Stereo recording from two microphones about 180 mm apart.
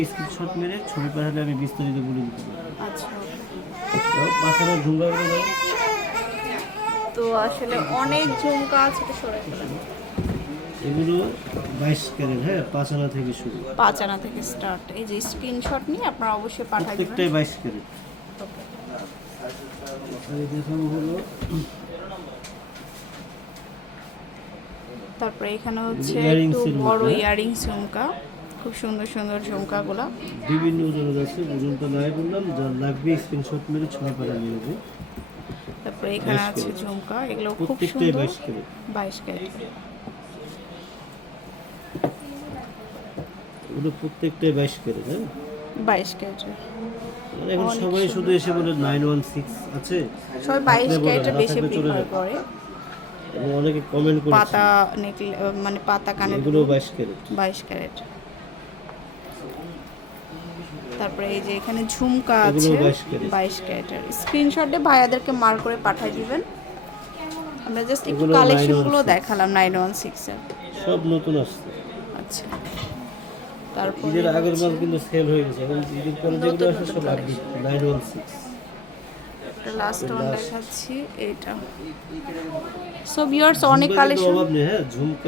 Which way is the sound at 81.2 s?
50° left (ahead or behind).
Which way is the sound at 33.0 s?
55° right (ahead or behind).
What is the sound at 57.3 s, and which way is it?
Speech, 40° left (ahead or behind).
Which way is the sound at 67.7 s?
35° left (ahead or behind).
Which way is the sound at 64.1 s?
35° left (ahead or behind).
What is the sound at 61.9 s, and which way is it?
Speech, 50° left (ahead or behind).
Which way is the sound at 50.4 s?
20° left (ahead or behind).